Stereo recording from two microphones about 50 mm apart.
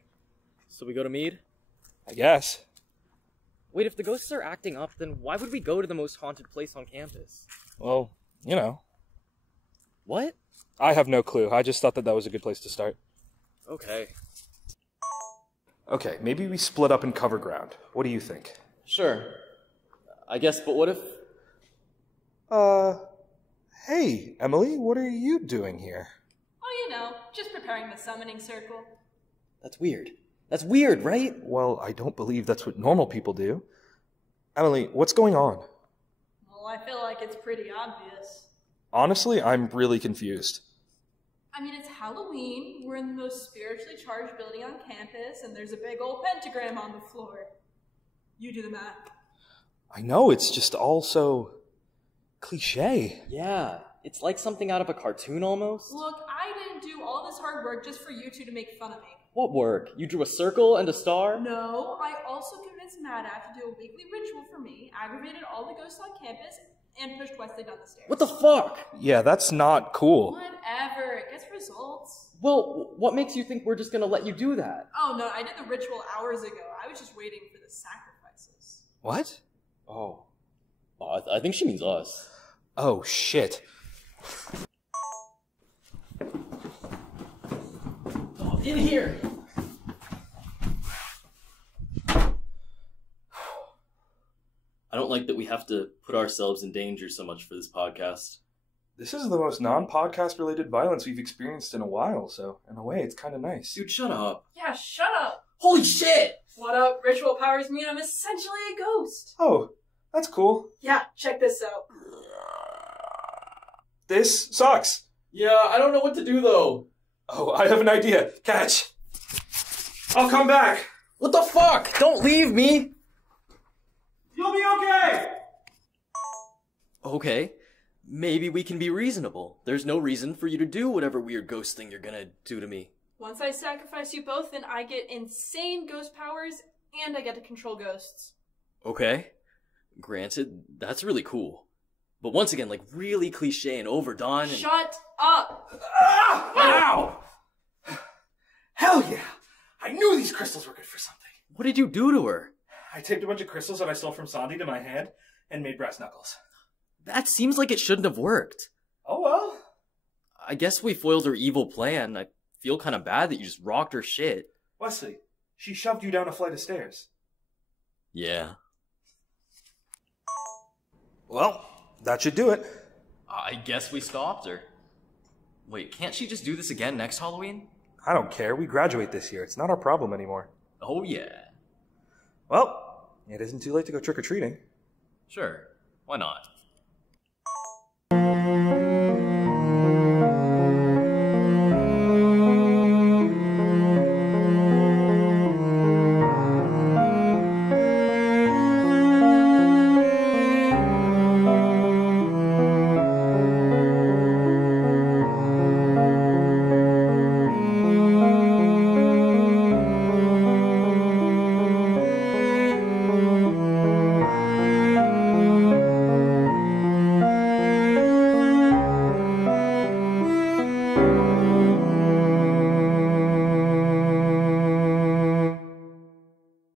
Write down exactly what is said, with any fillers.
So we go to Mead? I guess. Wait, if the ghosts are acting up, then why would we go to the most haunted place on campus? Well, you know. What? I have no clue. I just thought that that was a good place to start. Okay. Okay, maybe we split up and cover ground. What do you think? Sure. I guess, but what if... Uh... Hey, Emily, what are you doing here? Oh, you know, just preparing the summoning circle. That's weird. That's weird, right? Well, I don't believe that's what normal people do. Emily, what's going on? Well, I feel like it's pretty obvious. Honestly, I'm really confused. I mean, it's Halloween, we're in the most spiritually charged building on campus, and there's a big old pentagram on the floor. You do the math. I know, it's just all so... cliche. Yeah, it's like something out of a cartoon almost. Look, I didn't do all this hard work just for you two to make fun of me. What work? You drew a circle and a star? No, I also convinced Madaf to do a weekly ritual for me, aggravated all the ghosts on campus, and pushed Wesley down the stairs. What the fuck? Yeah, that's not cool. Whatever, it gets results. Well, what makes you think we're just gonna let you do that? Oh no, I did the ritual hours ago. I was just waiting for the sacrifices. What? Oh. Oh I, th I think she means us. Oh, shit. Oh, in here! I don't like that we have to put ourselves in danger so much for this podcast. This is the most non-podcast related violence we've experienced in a while, so in a way it's kind of nice. Dude, shut up. Yeah, shut up! Holy shit! What up? Ritual powers mean I'm essentially a ghost. Oh, that's cool. Yeah, check this out. This sucks. Yeah, I don't know what to do though. Oh, I have an idea. Catch. I'll come back. What the fuck? Don't leave me. You'll be okay. Okay. Maybe we can be reasonable. There's no reason for you to do whatever weird ghost thing you're gonna do to me. Once I sacrifice you both, then I get insane ghost powers and I get to control ghosts. Okay. Granted, that's really cool. But once again, like, really cliche and overdone and... Shut up! Ah! Ow! Hell yeah! I knew these crystals were good for something. What did you do to her? I taped a bunch of crystals that I stole from Sandy to my hand and made brass knuckles. That seems like it shouldn't have worked. Oh well. I guess we foiled her evil plan. I feel kind of bad that you just rocked her shit. Wesley, she shoved you down a flight of stairs. Yeah. Well, that should do it. I guess we stopped her. Wait, can't she just do this again next Halloween? I don't care. We graduate this year. It's not our problem anymore. Oh, yeah. Well, it isn't too late to go trick-or-treating. Sure. Why not?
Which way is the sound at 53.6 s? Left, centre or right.
Centre.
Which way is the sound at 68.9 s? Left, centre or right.
Centre.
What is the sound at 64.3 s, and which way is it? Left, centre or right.
A woman's voice, centre.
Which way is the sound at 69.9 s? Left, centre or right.
Centre.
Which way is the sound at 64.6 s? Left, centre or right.
Centre.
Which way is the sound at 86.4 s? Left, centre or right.
Centre.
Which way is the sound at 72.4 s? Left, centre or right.
Centre.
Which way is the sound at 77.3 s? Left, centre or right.
Centre.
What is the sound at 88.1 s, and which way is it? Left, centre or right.
Horse, centre.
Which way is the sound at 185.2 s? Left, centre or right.
Centre.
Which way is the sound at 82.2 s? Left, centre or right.
Centre.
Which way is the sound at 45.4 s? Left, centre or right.
Centre.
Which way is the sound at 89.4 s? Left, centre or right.
Centre.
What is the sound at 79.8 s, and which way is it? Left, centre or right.
Speech, right.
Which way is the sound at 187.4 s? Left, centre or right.
Centre.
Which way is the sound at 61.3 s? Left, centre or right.
Centre.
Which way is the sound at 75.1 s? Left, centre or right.
Centre.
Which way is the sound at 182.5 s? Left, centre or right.
Centre.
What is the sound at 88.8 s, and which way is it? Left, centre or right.
Speech, centre.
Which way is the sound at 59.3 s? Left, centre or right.
Right.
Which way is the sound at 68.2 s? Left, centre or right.
Centre.